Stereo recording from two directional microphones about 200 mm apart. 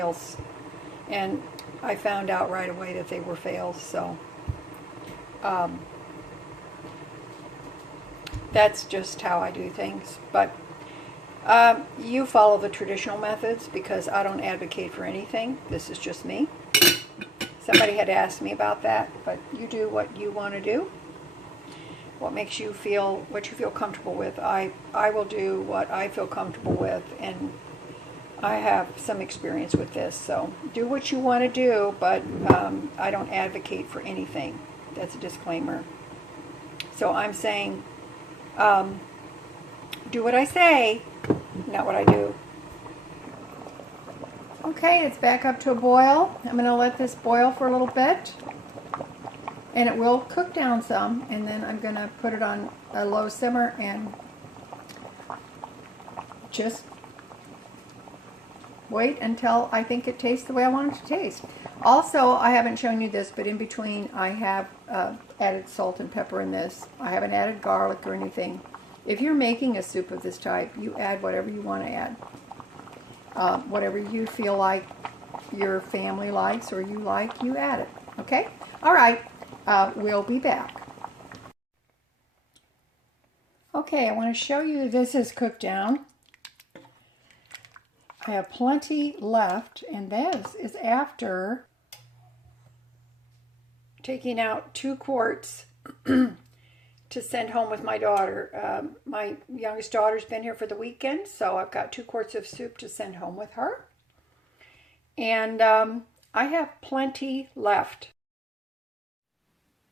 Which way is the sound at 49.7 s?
15° left (ahead or behind).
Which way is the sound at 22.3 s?
Centre (ahead or behind).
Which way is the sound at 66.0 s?
20° left (ahead or behind).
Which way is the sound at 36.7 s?
5° left (ahead or behind).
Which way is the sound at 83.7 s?
20° left (ahead or behind).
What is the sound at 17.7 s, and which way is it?
A woman's voice, centre (ahead or behind).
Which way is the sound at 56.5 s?
25° left (ahead or behind).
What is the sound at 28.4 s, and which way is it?
Speech, 5° left (ahead or behind).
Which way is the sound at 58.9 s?
15° left (ahead or behind).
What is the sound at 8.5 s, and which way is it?
A woman's voice, centre (ahead or behind).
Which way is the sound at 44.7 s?
20° left (ahead or behind).